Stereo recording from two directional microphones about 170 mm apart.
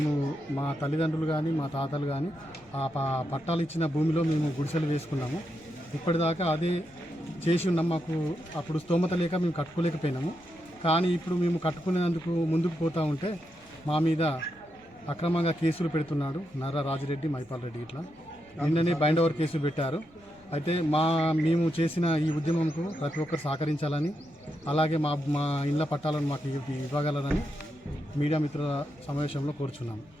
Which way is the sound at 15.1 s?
35° left (ahead or behind).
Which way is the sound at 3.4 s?
35° left (ahead or behind).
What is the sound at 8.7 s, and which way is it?
Speech, 35° left (ahead or behind).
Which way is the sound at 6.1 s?
35° left (ahead or behind).